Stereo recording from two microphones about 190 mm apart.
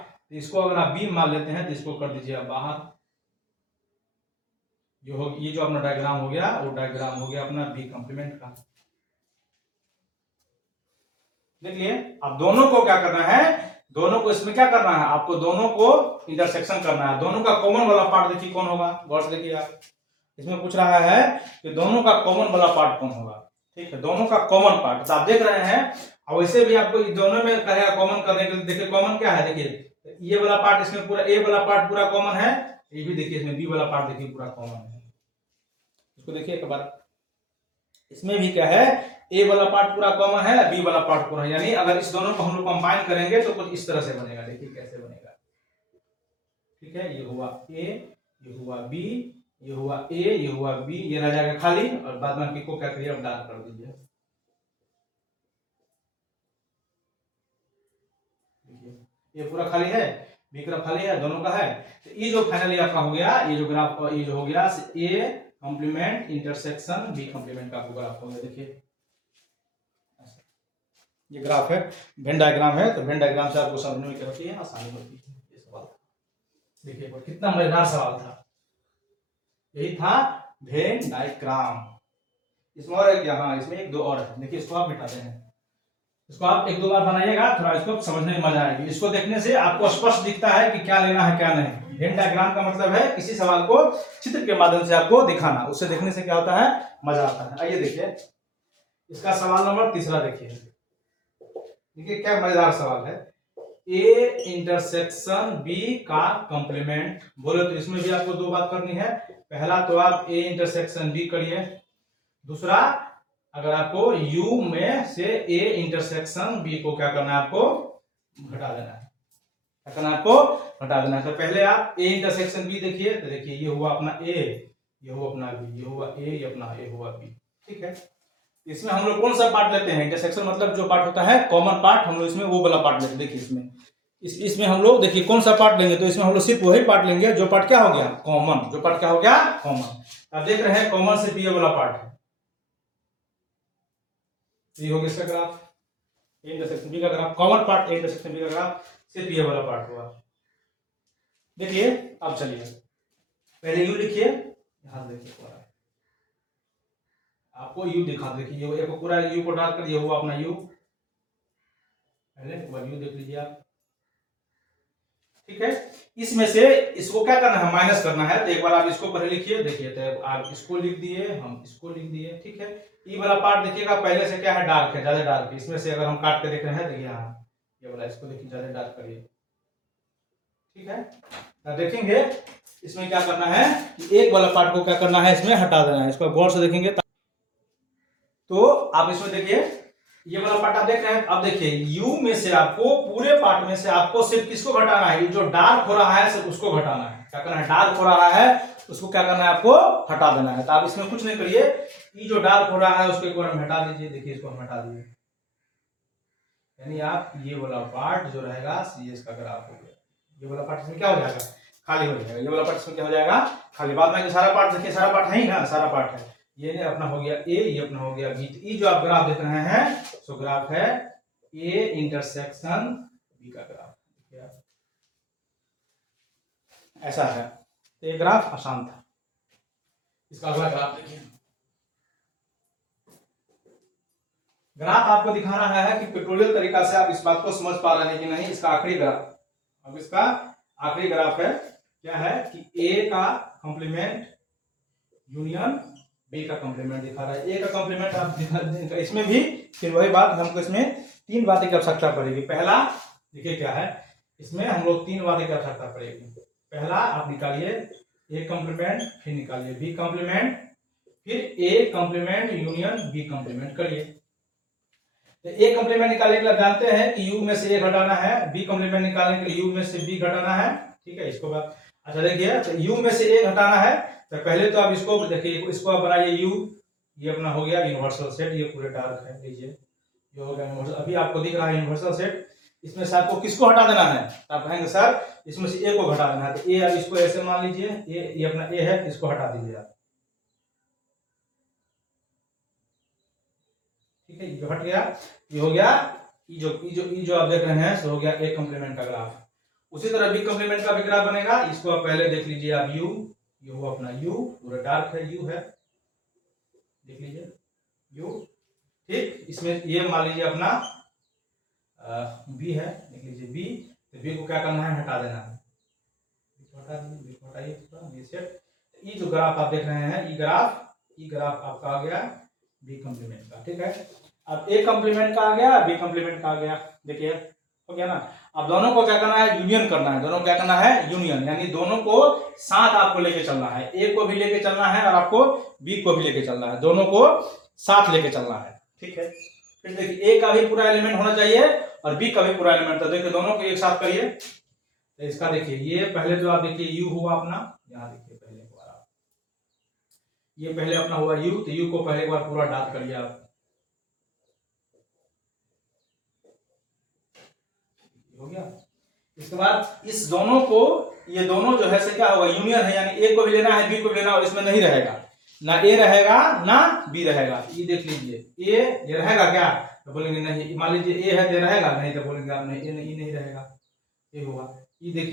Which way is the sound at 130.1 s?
25° right (ahead or behind).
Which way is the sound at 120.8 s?
15° right (ahead or behind).